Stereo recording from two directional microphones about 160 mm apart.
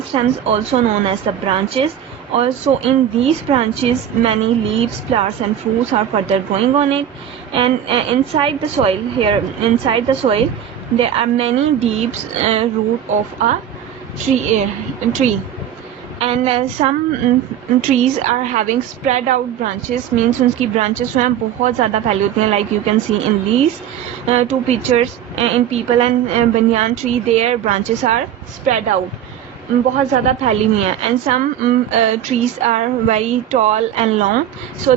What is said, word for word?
stems, also known as the branches. Also in these branches many leaves, flowers and fruits are further growing on it. And uh, inside the soil, here inside the soil there are many deep uh, root of a tree uh, tree and uh, some um, trees are having spread out branches, means उनकी branches जो हैं बहुत ज़्यादा फैली होती हैं. Like you can see in these uh, two pictures, uh, in people and uh, banyan tree, their branches are spread out, बहुत ज़्यादा फैली हुई हैं. And some um, uh, trees are very tall and long, so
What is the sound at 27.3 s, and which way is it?
Speech, 40° right (ahead or behind).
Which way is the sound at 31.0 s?
40° right (ahead or behind).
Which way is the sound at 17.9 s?
45° right (ahead or behind).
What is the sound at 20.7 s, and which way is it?
Speech, 45° right (ahead or behind).